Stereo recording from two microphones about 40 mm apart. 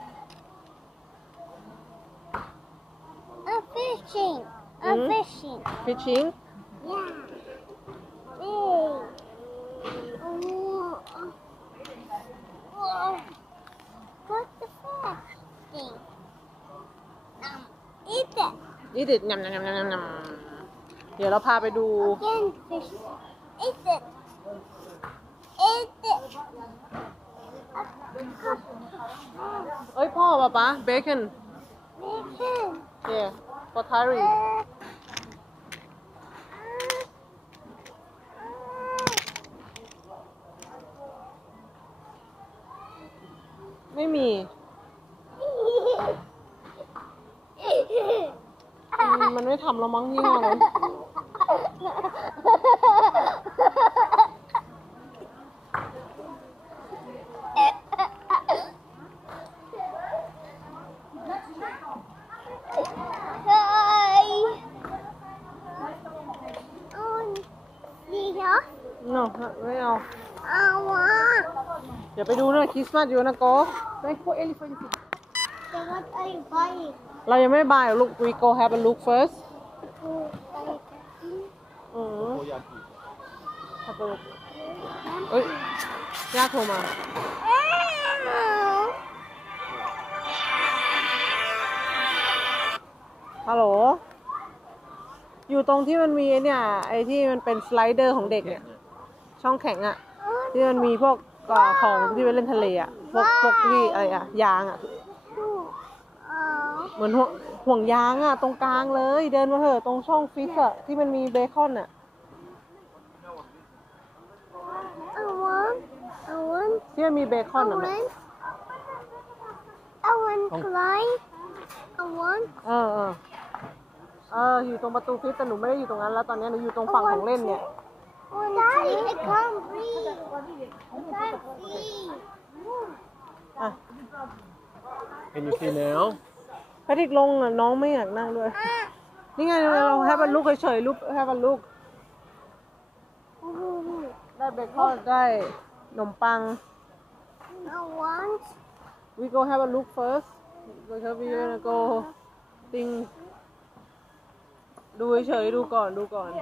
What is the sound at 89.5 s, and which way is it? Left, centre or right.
Music, right.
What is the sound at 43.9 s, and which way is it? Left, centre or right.
Speech, centre.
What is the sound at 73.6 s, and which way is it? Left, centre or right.
Speech, centre.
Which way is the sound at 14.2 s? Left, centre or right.
Right.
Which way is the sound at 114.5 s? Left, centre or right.
Centre.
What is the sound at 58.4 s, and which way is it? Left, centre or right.
Babbling, centre.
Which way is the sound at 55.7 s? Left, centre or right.
Centre.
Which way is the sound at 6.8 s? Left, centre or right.
Centre.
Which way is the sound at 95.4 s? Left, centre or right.
Centre.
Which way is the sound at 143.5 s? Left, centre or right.
Centre.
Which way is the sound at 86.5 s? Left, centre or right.
Right.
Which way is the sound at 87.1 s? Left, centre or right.
Centre.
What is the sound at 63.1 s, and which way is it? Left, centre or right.
Children playing, centre.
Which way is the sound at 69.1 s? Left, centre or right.
Centre.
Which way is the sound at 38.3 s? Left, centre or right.
Centre.